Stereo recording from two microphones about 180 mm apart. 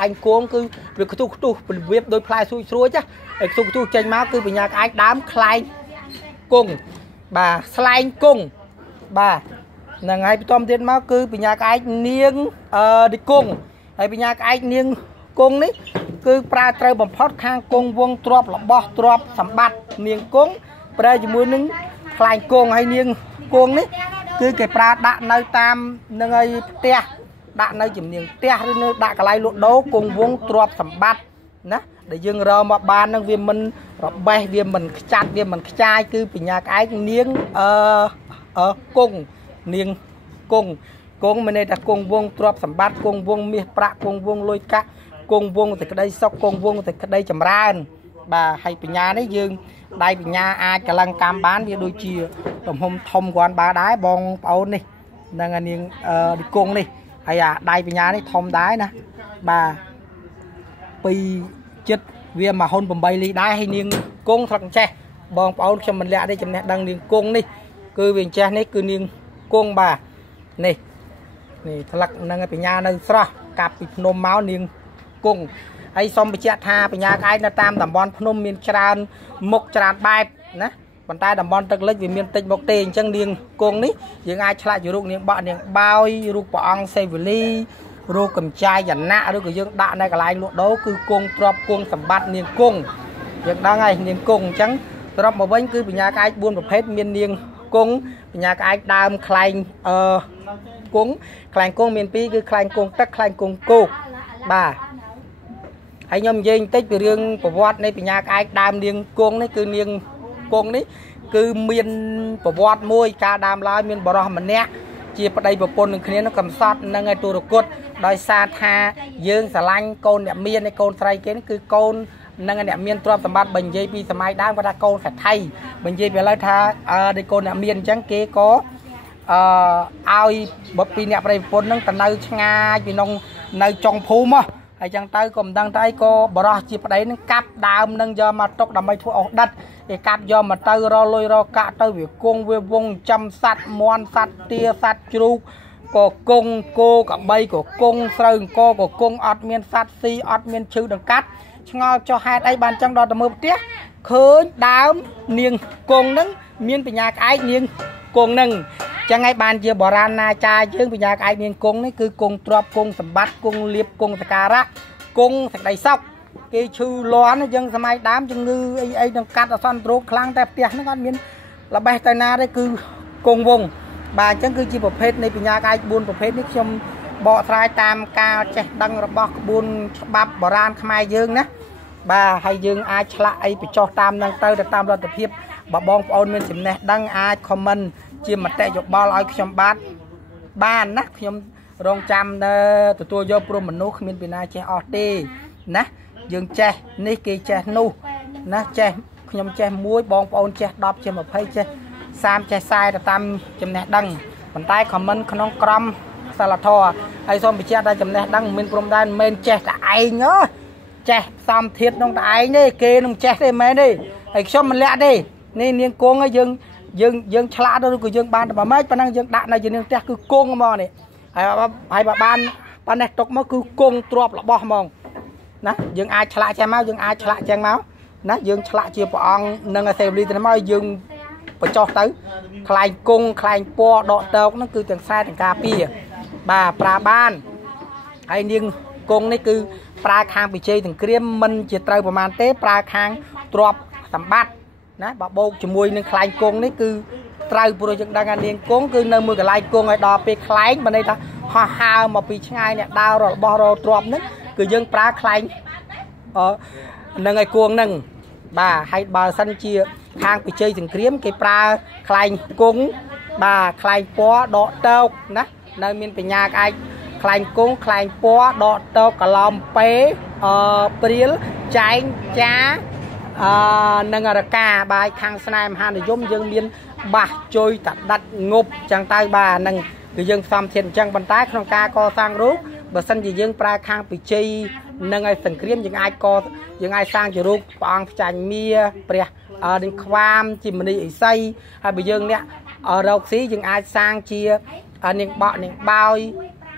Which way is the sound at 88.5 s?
Centre (ahead or behind).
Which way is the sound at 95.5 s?
10° left (ahead or behind).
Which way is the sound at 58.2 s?
Centre (ahead or behind).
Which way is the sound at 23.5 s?
20° right (ahead or behind).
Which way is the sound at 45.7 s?
5° left (ahead or behind).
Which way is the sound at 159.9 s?
10° left (ahead or behind).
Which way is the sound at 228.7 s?
5° left (ahead or behind).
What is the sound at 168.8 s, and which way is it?
Speech, 10° left (ahead or behind).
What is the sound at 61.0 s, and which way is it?
A man's voice, 15° left (ahead or behind).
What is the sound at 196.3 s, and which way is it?
A woman's voice, 10° left (ahead or behind).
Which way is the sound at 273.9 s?
5° left (ahead or behind).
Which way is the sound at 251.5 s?
5° left (ahead or behind).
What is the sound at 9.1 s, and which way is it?
Speech, 10° left (ahead or behind).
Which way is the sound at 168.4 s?
25° left (ahead or behind).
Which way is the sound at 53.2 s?
Centre (ahead or behind).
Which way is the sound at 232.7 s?
5° left (ahead or behind).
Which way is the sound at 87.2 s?
15° right (ahead or behind).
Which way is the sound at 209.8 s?
20° right (ahead or behind).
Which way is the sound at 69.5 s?
10° left (ahead or behind).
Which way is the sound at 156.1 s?
10° left (ahead or behind).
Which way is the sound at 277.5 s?
10° left (ahead or behind).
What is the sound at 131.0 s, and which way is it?
A man's voice, centre (ahead or behind).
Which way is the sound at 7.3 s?
5° left (ahead or behind).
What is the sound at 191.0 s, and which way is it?
A woman's voice, 10° left (ahead or behind).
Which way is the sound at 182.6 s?
5° left (ahead or behind).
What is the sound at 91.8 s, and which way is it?
Speech, centre (ahead or behind).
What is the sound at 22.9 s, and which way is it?
A man's voice, 5° left (ahead or behind).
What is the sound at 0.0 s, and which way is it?
Speech, centre (ahead or behind).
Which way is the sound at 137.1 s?
5° left (ahead or behind).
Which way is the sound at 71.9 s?
15° left (ahead or behind).